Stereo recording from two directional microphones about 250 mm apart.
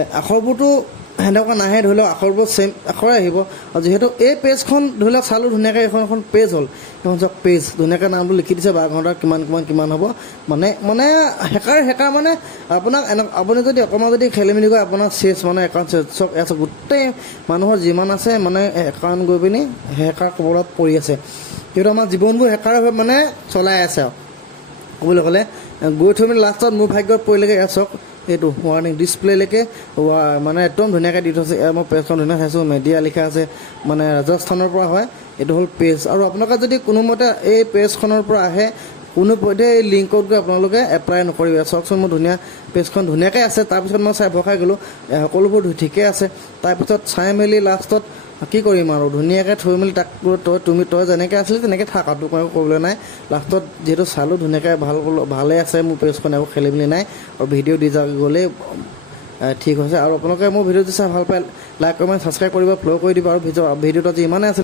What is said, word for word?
আখৰবোৰটো সেনেকুৱা নাহে, ধৰি লওক আখৰবোৰ ছেইম আখৰে আহিব। আৰু যিহেতু এই পেজখন ধৰি লওক চালোঁ ধুনীয়াকৈ, এখন এখন পেজ হ'ল, এখন চাওক পেজ ধুনীয়াকৈ নামটো লিখি দিছে, বাৰ ঘণ্টা কিমান কিমান কিমান হ'ব, মানে মানে হেকাৰ হেকাৰ মানে আপোনাক এনে আপুনি যদি অকণমান যদি খেলি মেলি কৰে আপোনাক চেছ মানে একাউণ্ট চেছ চব আছে, গোটেই মানুহৰ যিমান আছে মানে একাউণ্ট গৈ পিনি হেকাৰ কবলত পৰি আছে। কিন্তু আমাৰ জীৱনবোৰ হেকাৰ হৈ মানে চলাই আছে আৰু ক'বলৈ গ'লে গৈ থৈ মেলি লাষ্টত মোৰ ভাগ্যত পৰিলেগৈ এয়া চাওক, এইটো ৱাৰ্ণিং ডিছপ্লেলৈকে মানে একদম ধুনীয়াকৈ দি থৈছে। মই পেজখন ধুনীয়া চাইছোঁ, মেডিয়া লিখা আছে, মানে ৰাজস্থানৰ পৰা হয়, এইটো হ'ল পেজ। আৰু আপোনালোকে যদি কোনোমতে এই পেজখনৰ পৰা আহে কোনোপধ্যে এই লিংকত গৈ আপোনালোকে এপ্লাই নকৰিব। চাওকচোন মোৰ ধুনীয়া পেজখন ধুনীয়াকৈ আছে। তাৰপিছত মই চাই ভখাই গ'লোঁ, সকলোবোৰ ঠিকেই আছে। তাৰপিছত চাই মেলি লাষ্টত কি কৰিম আৰু ধুনীয়াকৈ থৈ মেলি তাক তই তুমি তই যেনেকৈ আছিলি তেনেকৈ থাক আৰু তোক একো কৰিবলৈ নাই। লাষ্টত যিহেতু চালোঁ ধুনীয়াকৈ ভাল ভালেই আছে মোৰ পেজখন, একো খেলি মেলি নাই। আৰু ভিডিঅ' দি যা গ'লেই ঠিক হৈছে। আৰু আপোনালোকে মোৰ ভিডিঅ'টো চাই ভাল পায় লাইক কমেণ্ট ছাবস্ক্ৰাইব কৰিব, ফ'ল' কৰি দিব। আৰু ভিডিঅ'টো আজি ইমানেই আছে।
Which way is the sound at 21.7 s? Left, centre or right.
Left.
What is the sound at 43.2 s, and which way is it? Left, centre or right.
Speech, left.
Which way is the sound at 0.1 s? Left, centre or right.
Left.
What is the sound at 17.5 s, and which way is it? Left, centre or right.
Speech, left.